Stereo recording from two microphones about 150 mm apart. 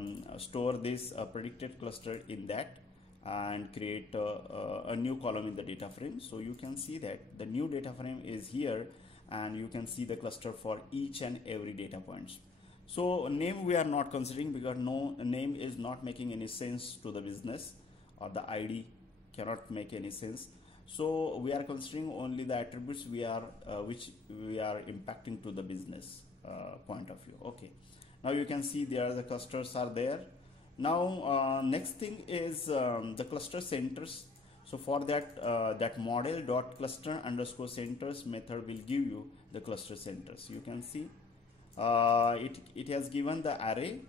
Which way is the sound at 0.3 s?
40° left (ahead or behind).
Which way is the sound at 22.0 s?
35° left (ahead or behind).